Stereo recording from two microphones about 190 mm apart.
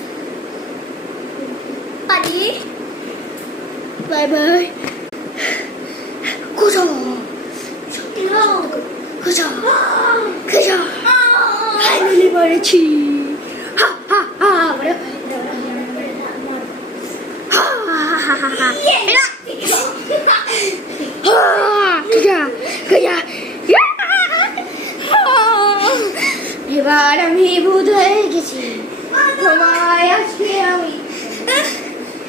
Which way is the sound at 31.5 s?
10° left (ahead or behind).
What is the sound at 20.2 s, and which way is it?
Speech, 35° left (ahead or behind).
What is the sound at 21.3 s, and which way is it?
Wail, 10° left (ahead or behind).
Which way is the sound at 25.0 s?
25° left (ahead or behind).